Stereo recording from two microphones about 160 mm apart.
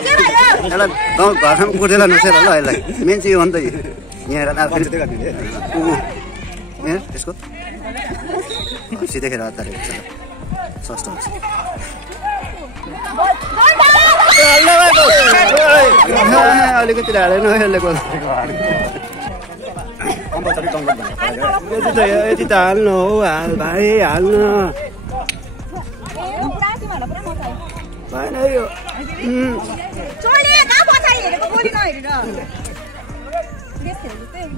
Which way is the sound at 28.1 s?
15° right (ahead or behind).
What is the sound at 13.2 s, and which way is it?
Speech, 40° right (ahead or behind).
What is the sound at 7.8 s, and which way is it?
Chatter, 70° right (ahead or behind).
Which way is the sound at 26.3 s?
35° right (ahead or behind).